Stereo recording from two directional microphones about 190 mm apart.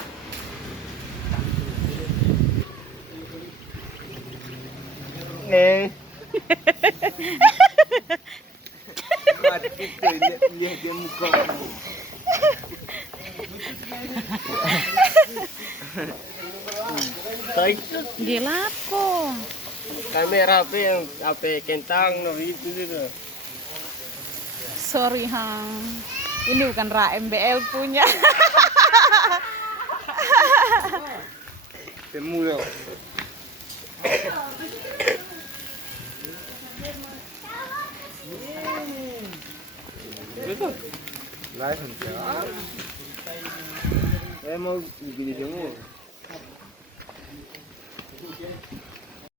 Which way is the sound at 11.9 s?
15° right (ahead or behind).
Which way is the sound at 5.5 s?
10° left (ahead or behind).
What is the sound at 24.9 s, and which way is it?
Speech, 15° right (ahead or behind).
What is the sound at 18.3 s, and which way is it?
Speech, 5° right (ahead or behind).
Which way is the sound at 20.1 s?
55° left (ahead or behind).